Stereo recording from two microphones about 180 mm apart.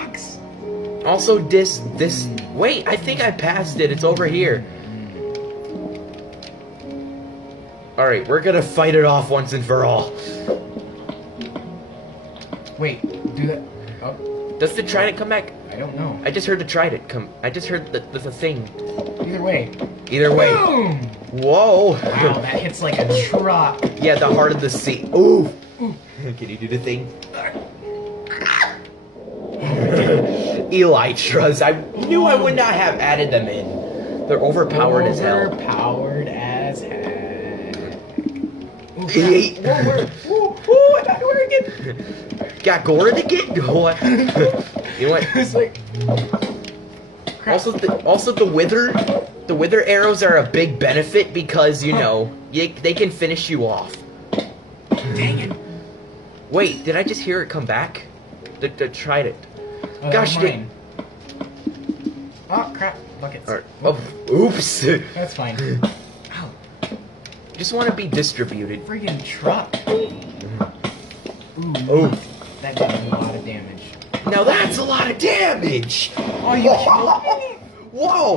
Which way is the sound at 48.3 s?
60° right (ahead or behind).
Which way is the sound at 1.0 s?
60° right (ahead or behind).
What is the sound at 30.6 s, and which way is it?
Speech, 55° right (ahead or behind).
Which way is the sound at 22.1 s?
55° left (ahead or behind).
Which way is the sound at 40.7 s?
55° left (ahead or behind).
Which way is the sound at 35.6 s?
55° left (ahead or behind).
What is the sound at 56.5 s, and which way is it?
Speech, 60° right (ahead or behind).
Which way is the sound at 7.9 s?
60° right (ahead or behind).